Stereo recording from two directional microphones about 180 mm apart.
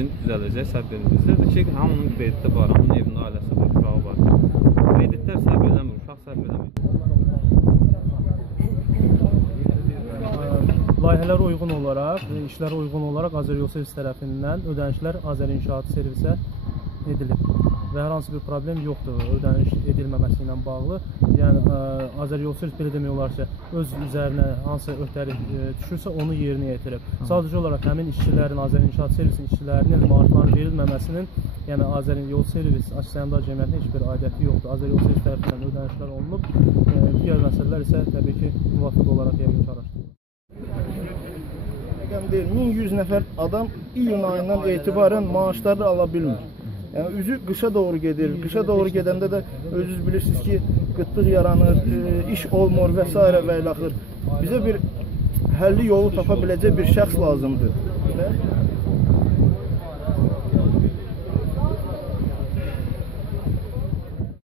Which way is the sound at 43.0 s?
20° right (ahead or behind).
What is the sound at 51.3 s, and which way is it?
Speech, 15° right (ahead or behind).